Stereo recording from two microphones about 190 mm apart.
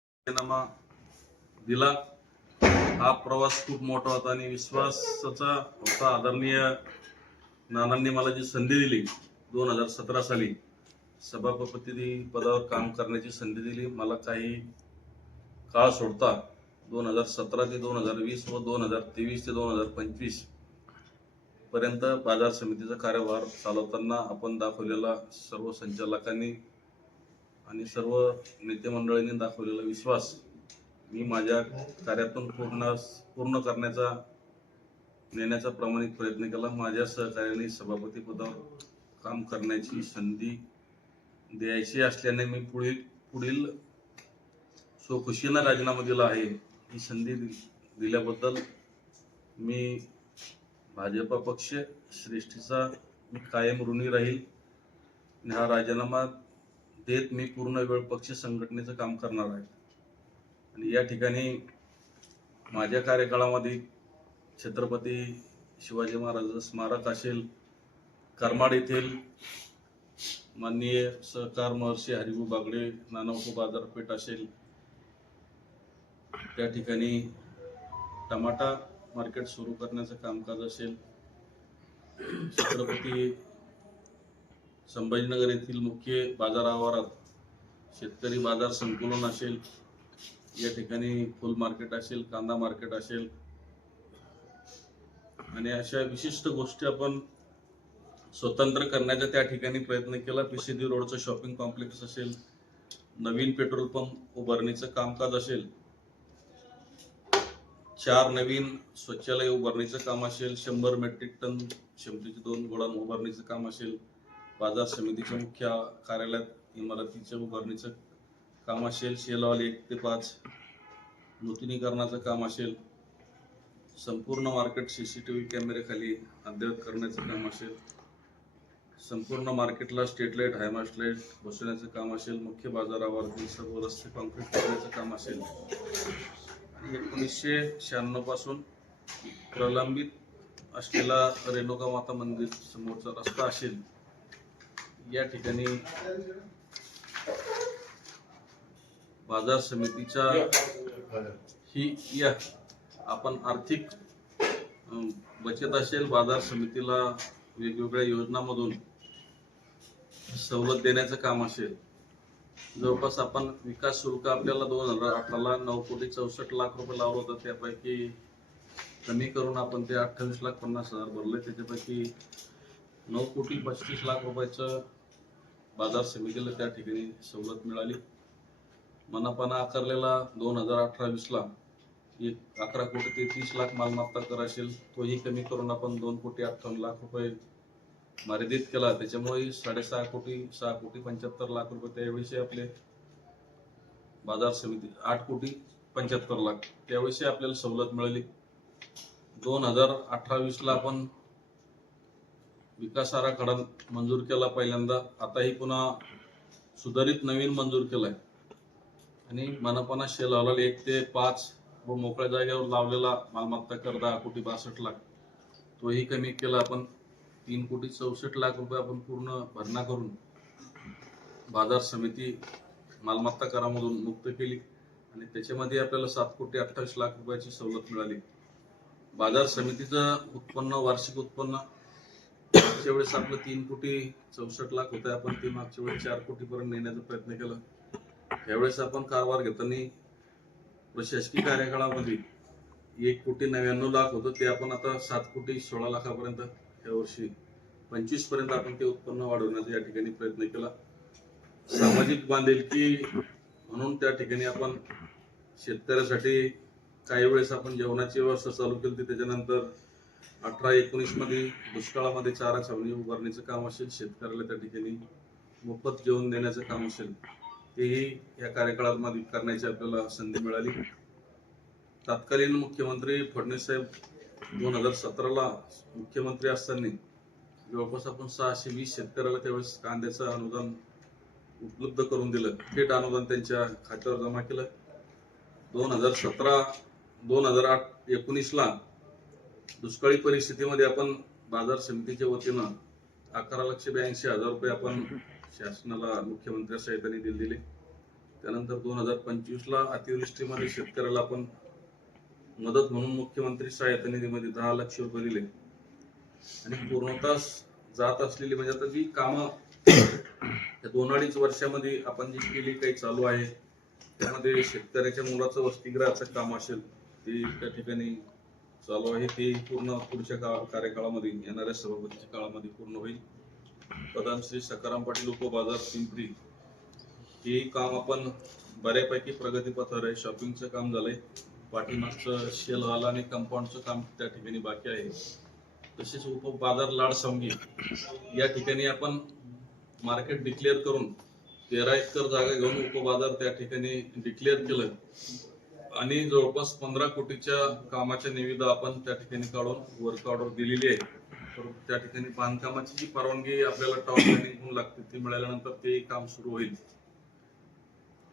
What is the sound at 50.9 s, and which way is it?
Speech, 5° right (ahead or behind).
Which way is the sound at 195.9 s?
5° right (ahead or behind).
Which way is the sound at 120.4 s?
10° left (ahead or behind).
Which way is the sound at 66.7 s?
5° right (ahead or behind).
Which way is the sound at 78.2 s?
Centre (ahead or behind).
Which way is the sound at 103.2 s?
Centre (ahead or behind).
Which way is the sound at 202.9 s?
5° right (ahead or behind).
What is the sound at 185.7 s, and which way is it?
Speech, 5° right (ahead or behind).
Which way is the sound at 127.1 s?
15° right (ahead or behind).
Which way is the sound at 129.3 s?
10° right (ahead or behind).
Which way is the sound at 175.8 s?
Centre (ahead or behind).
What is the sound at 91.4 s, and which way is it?
Speech, centre (ahead or behind).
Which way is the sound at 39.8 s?
5° right (ahead or behind).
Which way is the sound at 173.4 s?
10° right (ahead or behind).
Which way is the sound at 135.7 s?
5° right (ahead or behind).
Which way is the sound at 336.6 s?
5° right (ahead or behind).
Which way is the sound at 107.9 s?
Centre (ahead or behind).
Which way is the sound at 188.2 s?
5° right (ahead or behind).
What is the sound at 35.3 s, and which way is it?
A man's voice, 5° right (ahead or behind).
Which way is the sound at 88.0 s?
Centre (ahead or behind).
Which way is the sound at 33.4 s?
5° right (ahead or behind).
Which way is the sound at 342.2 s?
5° right (ahead or behind).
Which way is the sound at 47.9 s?
5° right (ahead or behind).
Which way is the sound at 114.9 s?
20° left (ahead or behind).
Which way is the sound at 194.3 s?
5° right (ahead or behind).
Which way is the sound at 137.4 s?
Centre (ahead or behind).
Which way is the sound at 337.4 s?
45° left (ahead or behind).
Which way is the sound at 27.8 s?
5° right (ahead or behind).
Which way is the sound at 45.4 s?
5° right (ahead or behind).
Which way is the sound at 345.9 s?
5° right (ahead or behind).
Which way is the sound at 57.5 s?
5° right (ahead or behind).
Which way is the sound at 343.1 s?
10° right (ahead or behind).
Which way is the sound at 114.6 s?
Centre (ahead or behind).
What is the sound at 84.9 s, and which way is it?
Speech, centre (ahead or behind).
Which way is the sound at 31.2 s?
5° right (ahead or behind).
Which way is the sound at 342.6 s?
10° left (ahead or behind).